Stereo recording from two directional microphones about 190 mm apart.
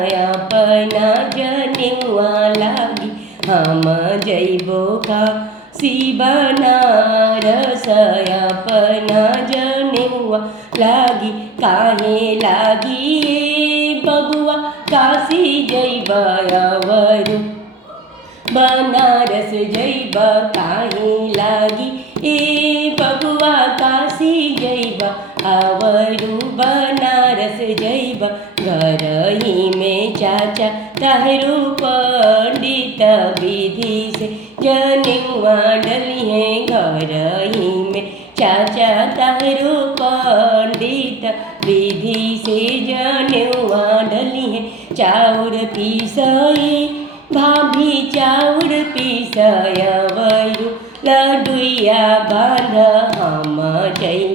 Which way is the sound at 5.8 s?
40° right (ahead or behind).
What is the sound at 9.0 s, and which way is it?
Carnatic music, 40° right (ahead or behind).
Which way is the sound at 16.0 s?
40° right (ahead or behind).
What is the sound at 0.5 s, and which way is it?
Carnatic music, 40° right (ahead or behind).